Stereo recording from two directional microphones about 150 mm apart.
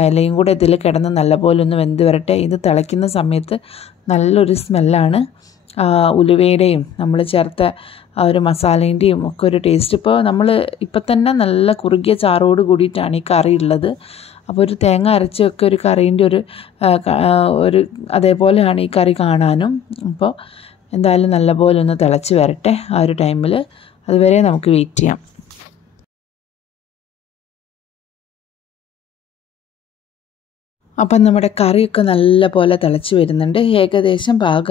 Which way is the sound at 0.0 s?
45° left (ahead or behind).